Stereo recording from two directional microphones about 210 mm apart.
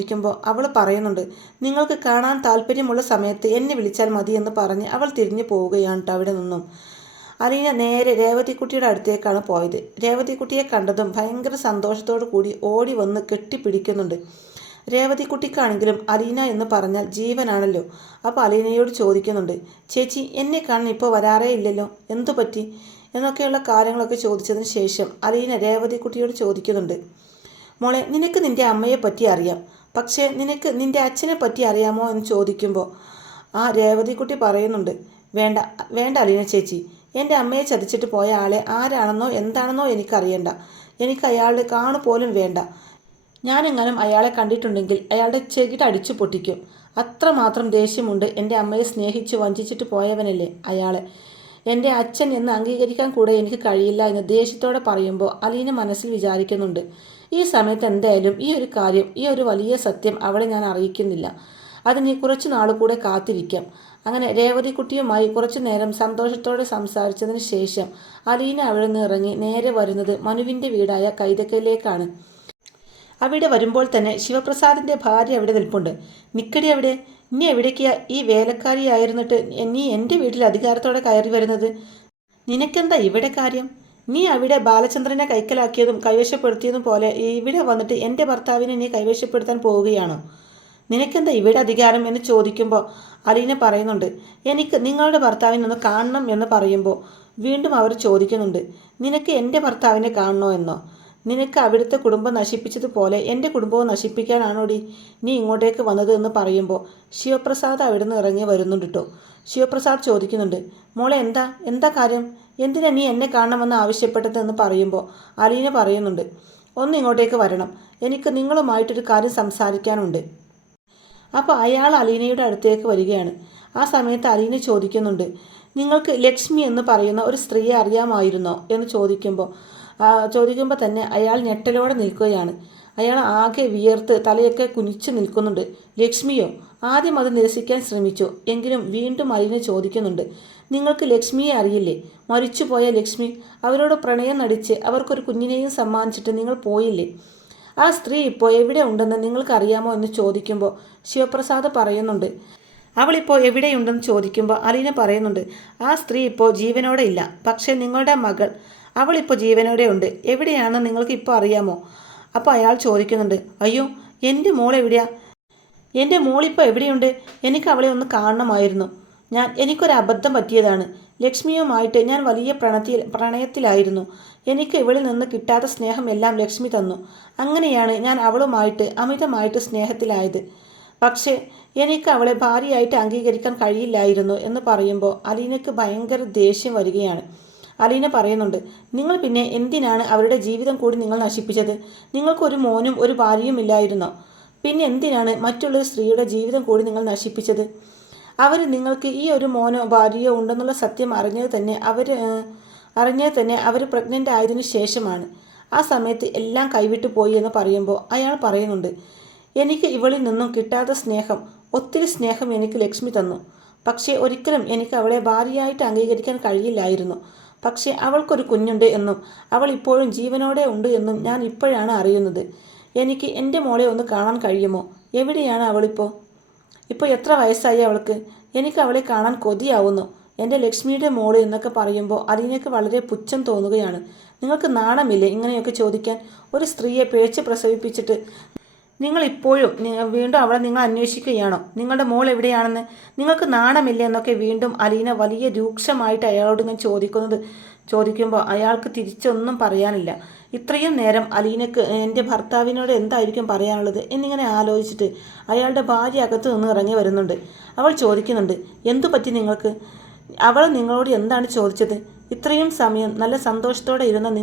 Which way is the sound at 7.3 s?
20° right (ahead or behind).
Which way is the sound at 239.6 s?
15° right (ahead or behind).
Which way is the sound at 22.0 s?
15° right (ahead or behind).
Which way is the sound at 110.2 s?
20° right (ahead or behind).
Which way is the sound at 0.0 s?
15° right (ahead or behind).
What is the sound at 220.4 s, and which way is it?
A woman's voice, 20° right (ahead or behind).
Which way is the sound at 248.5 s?
10° left (ahead or behind).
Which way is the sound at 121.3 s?
25° right (ahead or behind).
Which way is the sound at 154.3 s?
25° right (ahead or behind).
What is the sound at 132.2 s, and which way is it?
Speech, 20° right (ahead or behind).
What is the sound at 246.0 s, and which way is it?
A woman's voice, 15° right (ahead or behind).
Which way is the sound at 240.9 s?
10° left (ahead or behind).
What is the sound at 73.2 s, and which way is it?
A woman's voice, 25° right (ahead or behind).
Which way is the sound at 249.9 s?
15° right (ahead or behind).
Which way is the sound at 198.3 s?
20° right (ahead or behind).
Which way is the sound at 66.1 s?
20° right (ahead or behind).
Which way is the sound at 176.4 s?
20° right (ahead or behind).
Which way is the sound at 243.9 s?
10° left (ahead or behind).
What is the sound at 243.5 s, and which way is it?
A woman's voice, 15° right (ahead or behind).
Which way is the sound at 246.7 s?
10° left (ahead or behind).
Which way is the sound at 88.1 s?
25° right (ahead or behind).